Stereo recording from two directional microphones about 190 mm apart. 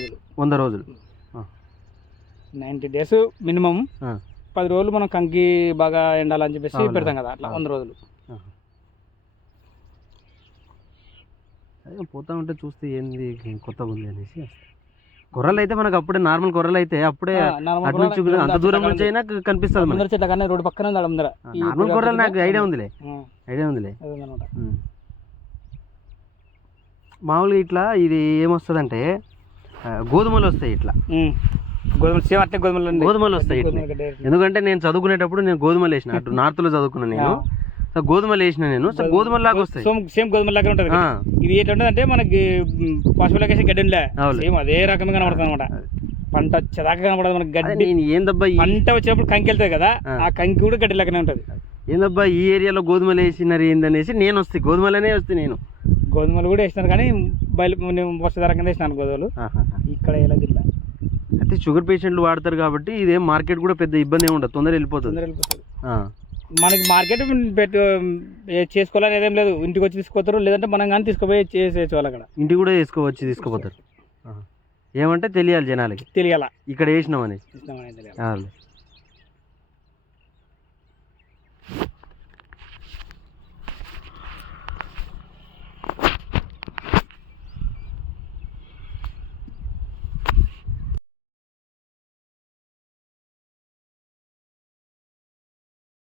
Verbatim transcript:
వంద రోజులు ninety days minimum. పది రోజులు మనం కంకి బాగా ఎండాలని చెప్పేసి పెడతాం కదా, అట్లా వంద రోజులు పోతా ఉంటే చూస్తే ఏంది కొత్తగా ఉంది అనేసి. గొర్రెలు అయితే మనకు అప్పుడే నార్మల్ గొర్రెలు అయితే అప్పుడే అంత దూరం నుంచి అయినా కనిపిస్తుంది. రోడ్డు పక్కన నార్మల్ గొర్రెలు నాకు ఐడియా ఉందిలే ఐడియా ఉందిలే మామూలుగా ఇట్లా ఇది ఏమొస్తుంది అంటే గోధుమలు వస్తాయి ఇట్లా, గోధుమలు సేమ్ అట్లే గోధుమలు గోధుమలు వస్తాయి. ఎందుకంటే నేను చదువుకునేటప్పుడు నేను గోధుమలు వేసిన, అటు నార్త్లో చదువుకున్నాను నేను, సో గోధుమలు వేసిన నేను, సో గోధుమల లాగా వస్తాయి. సేమ్ గోధుమల లాగా ఉంటుంది. ఇది ఏంటంటే అంటే మనకి పశువులకేసి గడ్డిలే సేమ్ అదే రకంగా కనబడుతుంది అనమాట. పంట వచ్చేదాకా కనబడదు మనకి గడ్డి. ఏందబ్బా పంట వచ్చినప్పుడు కంకి వెళ్తాయి కదా, ఆ కంకి కూడా గడ్డి లాగానే ఉంటుంది. ఏందబ్బా ఈ ఏరియాలో గోధుమలు వేసినారు ఏందనేసి నేను వస్తాయి, గోధుమలనే వస్తాయి. నేను గోధుమలు కూడా వేసినారు కానీ బయలు వర్షధార కింద వేసినాను గోధుమలు. ఇక్కడ ఎలా జిల్లా అయితే షుగర్ పేషెంట్లు వాడతారు కాబట్టి ఇదేం మార్కెట్ కూడా పెద్ద ఇబ్బంది ఏమి ఉండదు, తొందరగా వెళ్ళిపోతుంది. తొందరగా వెళ్ళిపోతుంది మనకి మార్కెట్ పెట్టు చేసుకోవాలని ఏదేం లేదు, ఇంటికి వచ్చి తీసుకుపోతారు, లేదంటే మనం కానీ తీసుకుపోయి చేసేసి వాళ్ళు అక్కడ ఇంటికి కూడా తీసుకువచ్చి తీసుకుపోతారు. ఏమంటే తెలియాలి జనాలకి, తెలియాలా ఇక్కడ వేసినామని.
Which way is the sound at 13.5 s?
5° left (ahead or behind).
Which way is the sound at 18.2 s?
15° right (ahead or behind).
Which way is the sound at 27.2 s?
10° right (ahead or behind).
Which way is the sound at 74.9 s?
10° right (ahead or behind).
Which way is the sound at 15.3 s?
10° right (ahead or behind).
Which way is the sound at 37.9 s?
5° right (ahead or behind).